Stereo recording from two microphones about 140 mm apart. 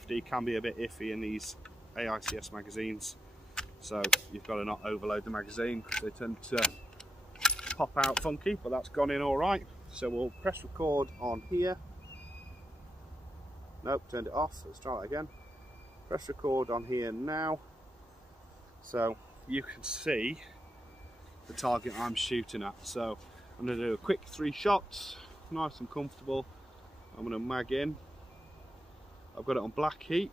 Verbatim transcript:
can be a bit iffy in these A I C S magazines, so you've got to not overload the magazine because they tend to pop out funky, but that's gone in all right. So we'll press record on here. Nope, turned it off. Let's try that again. Press record on here now. So you can see the target I'm shooting at. So I'm going to do a quick three shots, nice and comfortable. I'm going to mag in. I've got it on black heat,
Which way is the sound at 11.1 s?
25° right (ahead or behind).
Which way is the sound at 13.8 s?
25° right (ahead or behind).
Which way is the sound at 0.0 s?
Centre (ahead or behind).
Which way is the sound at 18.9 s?
15° right (ahead or behind).